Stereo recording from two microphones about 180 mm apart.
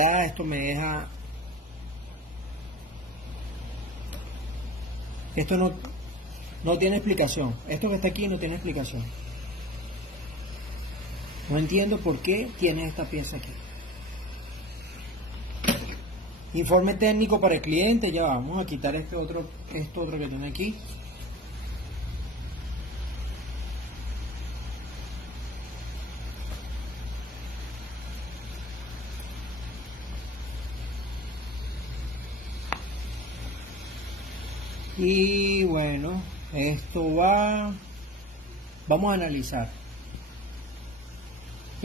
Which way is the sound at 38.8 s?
50° right (ahead or behind).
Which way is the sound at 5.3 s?
45° right (ahead or behind).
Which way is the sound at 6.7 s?
45° right (ahead or behind).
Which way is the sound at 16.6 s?
45° right (ahead or behind).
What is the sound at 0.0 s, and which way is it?
Speech, 45° right (ahead or behind).